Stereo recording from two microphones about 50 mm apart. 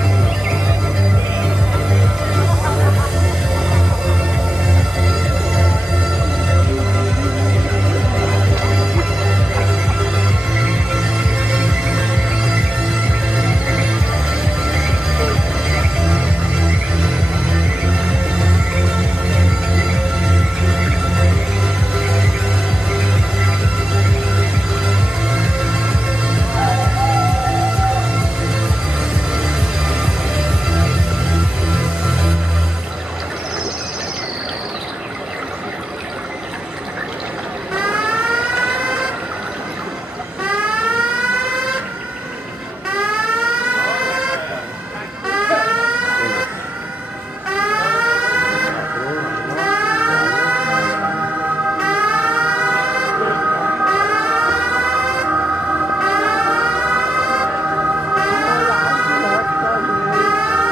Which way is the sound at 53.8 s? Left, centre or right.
Right.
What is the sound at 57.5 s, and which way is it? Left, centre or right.
Music, right.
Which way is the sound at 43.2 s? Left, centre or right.
Right.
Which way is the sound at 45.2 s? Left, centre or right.
Right.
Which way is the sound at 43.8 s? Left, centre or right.
Centre.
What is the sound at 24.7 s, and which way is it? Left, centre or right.
Music, centre.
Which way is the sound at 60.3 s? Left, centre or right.
Right.